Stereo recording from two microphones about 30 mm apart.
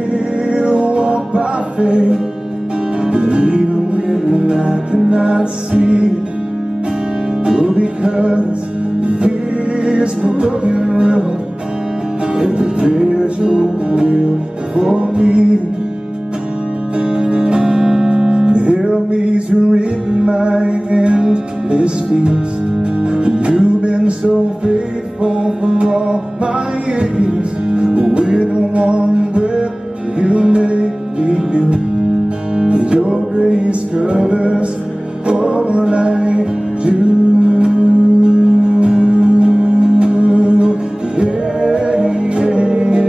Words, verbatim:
Walk by faith, even when I cannot see. Oh, because this broken road, if the fears your will for me, help me to rid my endless fears. You've been so faithful for all my years. With one breath you make me new. Your grace covers all I do.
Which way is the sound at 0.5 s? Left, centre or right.
Right.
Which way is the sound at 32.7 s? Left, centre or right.
Right.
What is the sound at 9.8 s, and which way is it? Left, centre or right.
Music, right.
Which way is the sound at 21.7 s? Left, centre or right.
Right.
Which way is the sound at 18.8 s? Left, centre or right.
Right.